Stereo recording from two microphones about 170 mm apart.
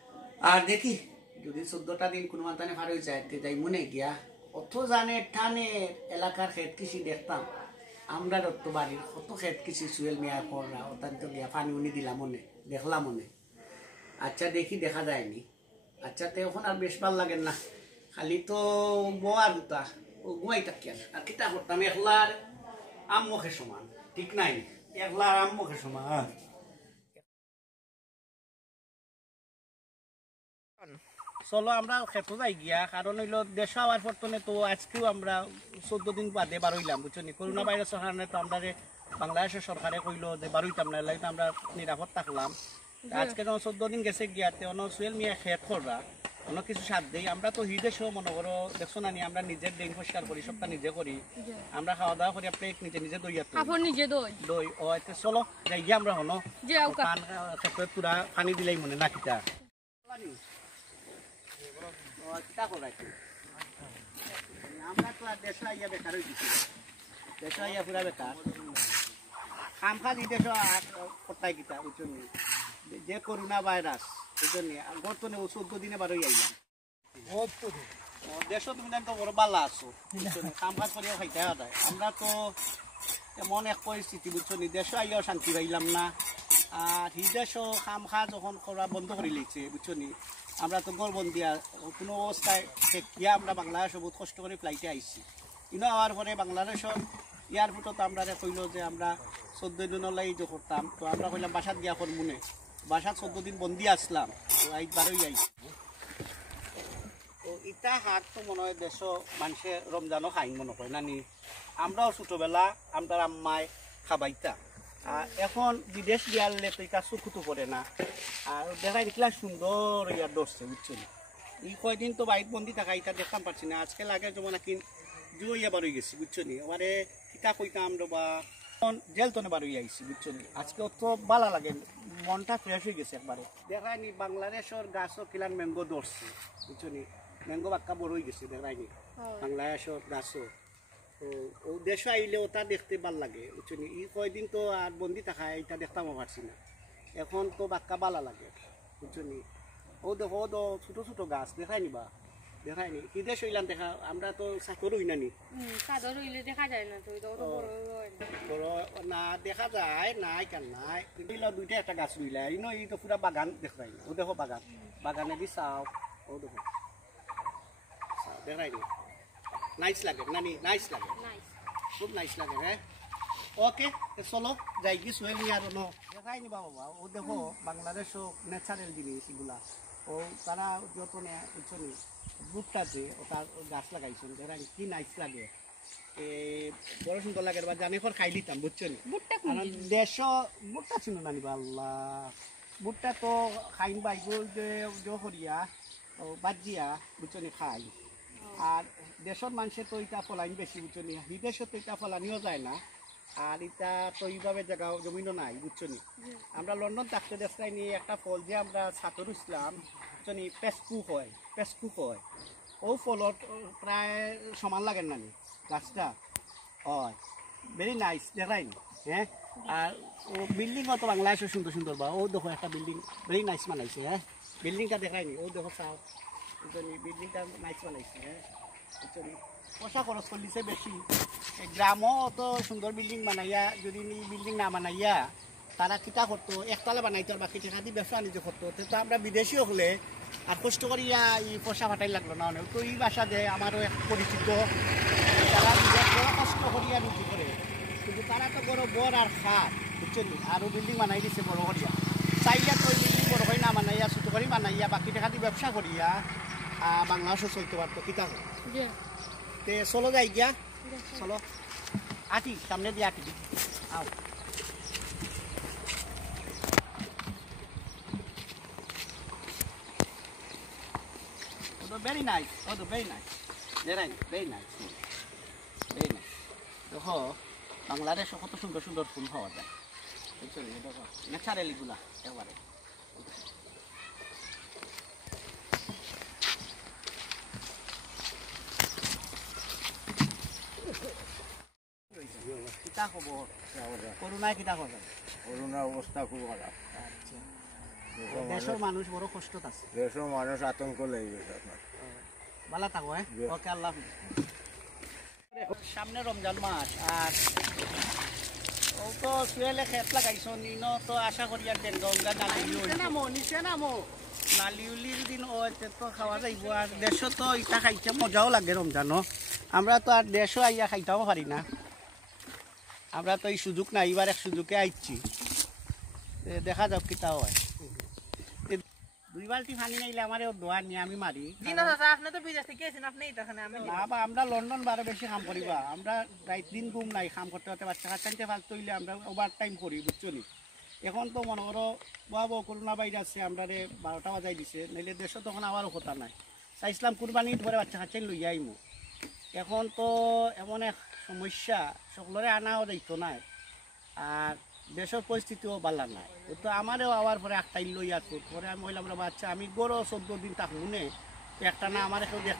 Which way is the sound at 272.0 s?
10° left (ahead or behind).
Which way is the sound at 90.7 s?
5° right (ahead or behind).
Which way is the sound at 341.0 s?
35° right (ahead or behind).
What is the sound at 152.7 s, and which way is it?
Speech, 35° right (ahead or behind).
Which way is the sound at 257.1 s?
35° right (ahead or behind).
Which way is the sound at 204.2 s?
65° right (ahead or behind).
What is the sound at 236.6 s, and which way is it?
Speech, 40° right (ahead or behind).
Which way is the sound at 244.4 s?
55° right (ahead or behind).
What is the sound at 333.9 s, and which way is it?
Speech, 15° right (ahead or behind).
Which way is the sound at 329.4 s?
15° right (ahead or behind).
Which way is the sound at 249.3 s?
45° left (ahead or behind).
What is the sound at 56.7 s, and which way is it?
Speech, 10° right (ahead or behind).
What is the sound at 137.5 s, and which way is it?
Speech, 25° right (ahead or behind).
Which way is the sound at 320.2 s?
10° right (ahead or behind).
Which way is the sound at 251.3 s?
20° left (ahead or behind).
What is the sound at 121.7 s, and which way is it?
Speech, 30° right (ahead or behind).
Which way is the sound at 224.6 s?
40° right (ahead or behind).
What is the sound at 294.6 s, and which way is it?
Speech, 10° right (ahead or behind).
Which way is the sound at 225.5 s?
65° right (ahead or behind).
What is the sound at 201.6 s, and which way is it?
Speech, 40° right (ahead or behind).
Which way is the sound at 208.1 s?
90° right.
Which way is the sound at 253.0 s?
40° right (ahead or behind).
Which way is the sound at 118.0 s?
5° left (ahead or behind).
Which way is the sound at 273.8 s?
10° right (ahead or behind).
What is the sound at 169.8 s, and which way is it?
Speech, 45° right (ahead or behind).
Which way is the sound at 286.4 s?
5° right (ahead or behind).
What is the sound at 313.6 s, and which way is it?
Speech, 10° left (ahead or behind).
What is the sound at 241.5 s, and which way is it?
Speech, 10° right (ahead or behind).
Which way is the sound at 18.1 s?
Centre (ahead or behind).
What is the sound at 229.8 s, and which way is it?
A man's voice, 25° right (ahead or behind).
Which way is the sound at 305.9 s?
5° right (ahead or behind).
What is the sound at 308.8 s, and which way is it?
Speech, 5° right (ahead or behind).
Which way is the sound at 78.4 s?
Centre (ahead or behind).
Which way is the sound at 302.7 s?
15° right (ahead or behind).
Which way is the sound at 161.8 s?
30° left (ahead or behind).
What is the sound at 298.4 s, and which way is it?
Speech, 15° right (ahead or behind).